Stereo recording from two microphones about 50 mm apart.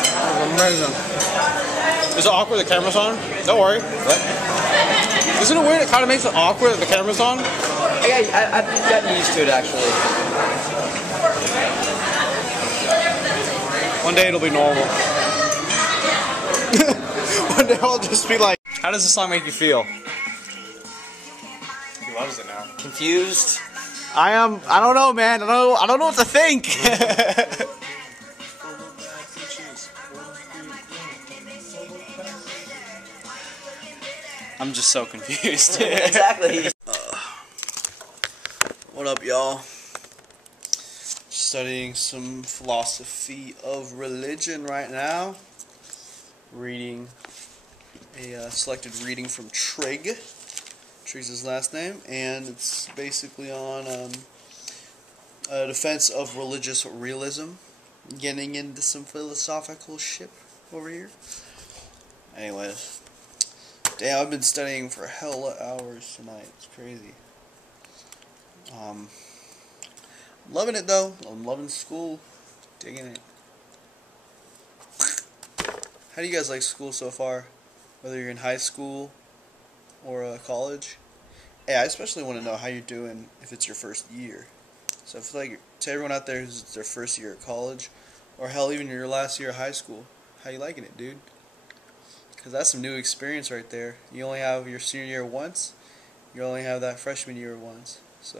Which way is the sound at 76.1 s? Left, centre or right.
Centre.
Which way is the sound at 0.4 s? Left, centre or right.
Centre.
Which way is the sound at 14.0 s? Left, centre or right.
Centre.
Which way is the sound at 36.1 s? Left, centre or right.
Right.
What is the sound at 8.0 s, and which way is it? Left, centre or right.
Speech, centre.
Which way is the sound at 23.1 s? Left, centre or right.
Left.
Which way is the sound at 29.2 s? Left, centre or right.
Centre.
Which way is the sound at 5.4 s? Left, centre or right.
Centre.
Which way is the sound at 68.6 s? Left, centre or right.
Centre.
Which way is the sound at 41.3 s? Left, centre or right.
Centre.